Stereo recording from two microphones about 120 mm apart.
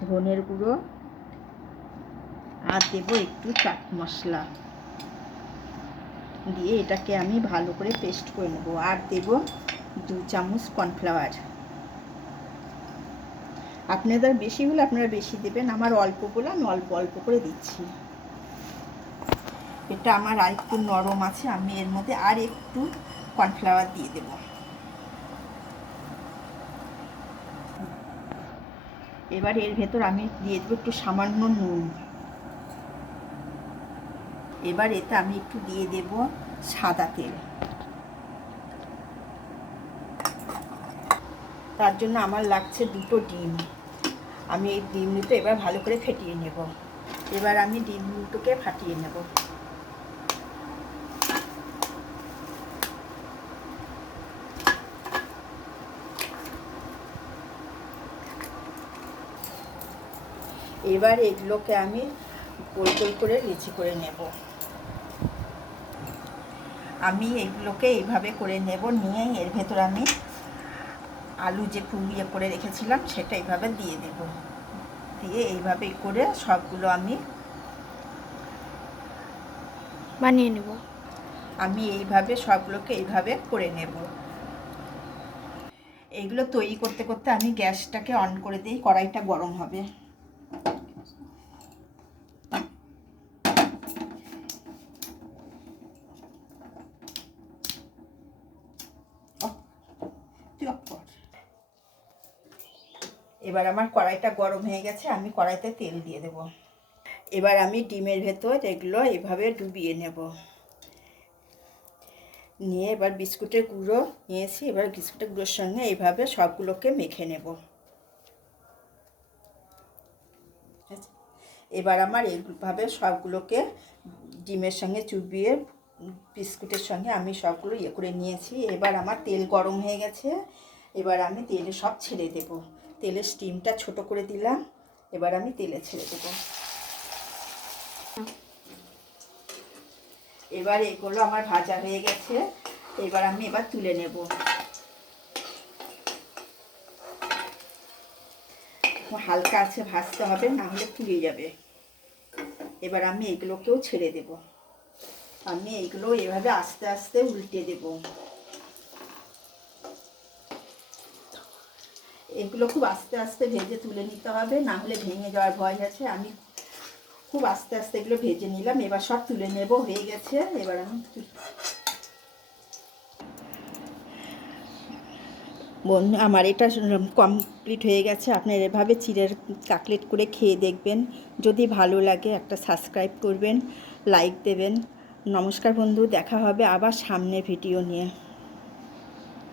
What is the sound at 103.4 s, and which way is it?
A woman's voice, 15° right (ahead or behind).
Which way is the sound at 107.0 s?
65° left (ahead or behind).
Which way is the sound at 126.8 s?
50° left (ahead or behind).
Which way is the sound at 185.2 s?
70° left (ahead or behind).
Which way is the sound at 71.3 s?
Centre (ahead or behind).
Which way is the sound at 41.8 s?
10° right (ahead or behind).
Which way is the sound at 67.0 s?
Centre (ahead or behind).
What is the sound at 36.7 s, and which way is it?
A woman's voice, 15° right (ahead or behind).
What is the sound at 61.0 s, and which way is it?
A woman's voice, 25° right (ahead or behind).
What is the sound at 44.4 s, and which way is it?
A woman's voice, 10° right (ahead or behind).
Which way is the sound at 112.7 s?
40° left (ahead or behind).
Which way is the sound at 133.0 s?
50° left (ahead or behind).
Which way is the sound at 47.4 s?
15° right (ahead or behind).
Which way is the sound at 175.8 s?
85° left.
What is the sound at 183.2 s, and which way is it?
Speech, 85° left.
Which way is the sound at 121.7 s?
35° left (ahead or behind).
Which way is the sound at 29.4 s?
Centre (ahead or behind).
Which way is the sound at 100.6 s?
10° right (ahead or behind).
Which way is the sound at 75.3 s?
5° right (ahead or behind).